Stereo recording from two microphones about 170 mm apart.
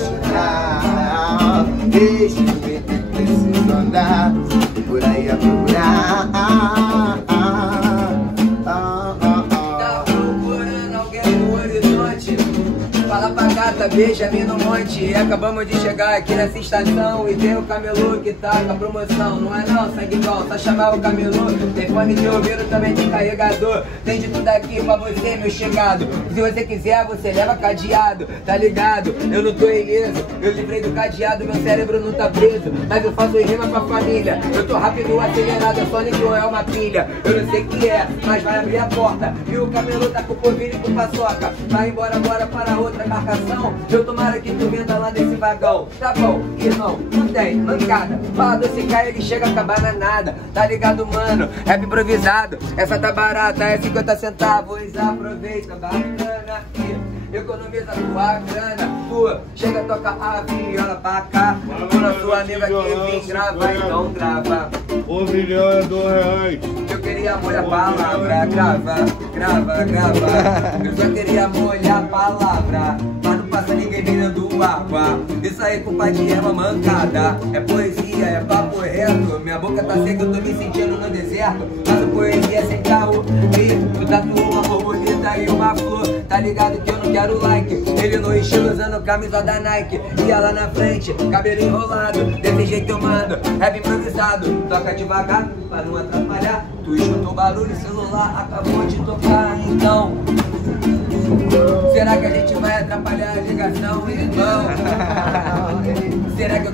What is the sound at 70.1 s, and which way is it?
Speech, 5° right (ahead or behind).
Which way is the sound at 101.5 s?
Centre (ahead or behind).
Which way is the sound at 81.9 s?
Centre (ahead or behind).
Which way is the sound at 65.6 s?
45° left (ahead or behind).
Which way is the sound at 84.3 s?
Centre (ahead or behind).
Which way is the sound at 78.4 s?
Centre (ahead or behind).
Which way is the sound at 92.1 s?
Centre (ahead or behind).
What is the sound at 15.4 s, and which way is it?
Music, centre (ahead or behind).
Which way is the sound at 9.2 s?
5° right (ahead or behind).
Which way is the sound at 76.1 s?
Centre (ahead or behind).